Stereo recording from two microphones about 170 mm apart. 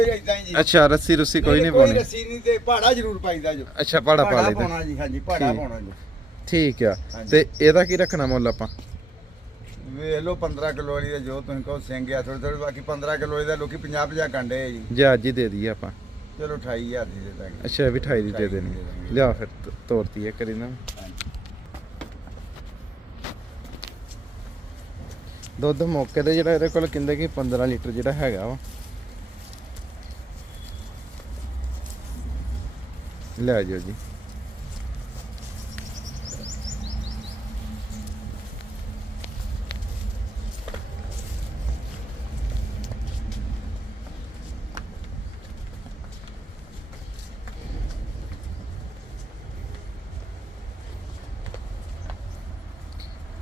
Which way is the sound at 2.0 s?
45° left (ahead or behind).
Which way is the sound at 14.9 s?
15° right (ahead or behind).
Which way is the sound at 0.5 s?
20° right (ahead or behind).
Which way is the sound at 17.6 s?
20° right (ahead or behind).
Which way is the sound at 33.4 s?
20° right (ahead or behind).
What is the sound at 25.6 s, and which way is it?
Speech, 15° right (ahead or behind).